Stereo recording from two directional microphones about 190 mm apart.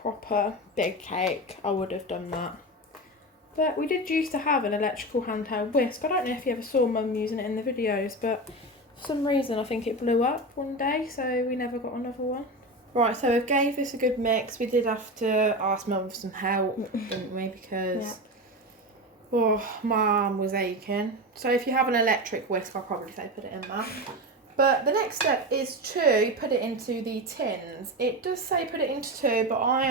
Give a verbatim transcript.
proper big cake, I would have done that. But we did used to have an electrical handheld whisk. I don't know if you ever saw Mum using it in the videos, but for some reason I think it blew up one day, so we never got another one. Right, so we gave this a good mix. We did have to ask Mum for some help, didn't we? Because yeah. oh, my arm was aching. So if you have an electric whisk, I'll probably say put it in there. But the next step is to put it into the tins. It does say put it into two, but I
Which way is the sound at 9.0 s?
25° left (ahead or behind).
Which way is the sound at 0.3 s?
45° left (ahead or behind).